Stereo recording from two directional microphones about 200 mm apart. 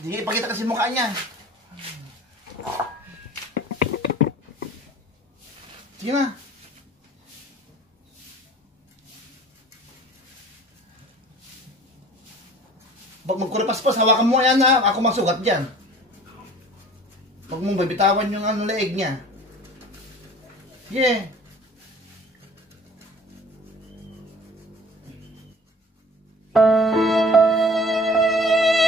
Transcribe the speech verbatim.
Sige, ipakita kasi mukha niya. Sige na. Pag magkuripaspas, hawakan mo yan ha. Ako masugat dyan. Pag mong bibitawan yung ano, leeg niya. Yeah.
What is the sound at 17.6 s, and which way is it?
Speech, 30° right (ahead or behind).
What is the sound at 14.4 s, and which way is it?
Speech, 35° right (ahead or behind).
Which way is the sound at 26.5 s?
Centre (ahead or behind).